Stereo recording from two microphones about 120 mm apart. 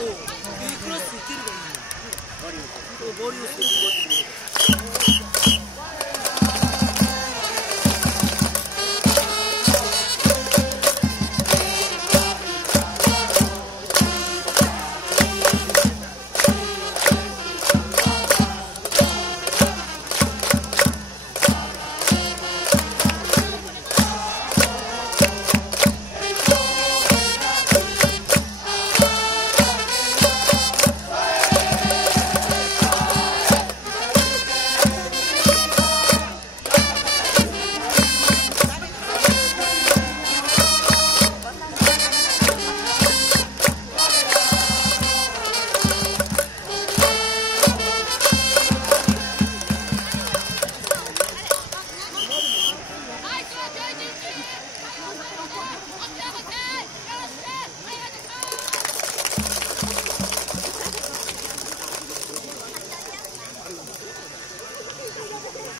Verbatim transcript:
크로스 있기를 머리 머리 옷을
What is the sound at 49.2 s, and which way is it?
Music, 20° right (ahead or behind).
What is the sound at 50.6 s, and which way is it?
Music, 40° left (ahead or behind).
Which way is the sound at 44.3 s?
40° left (ahead or behind).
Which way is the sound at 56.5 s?
5° right (ahead or behind).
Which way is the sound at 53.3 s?
Centre (ahead or behind).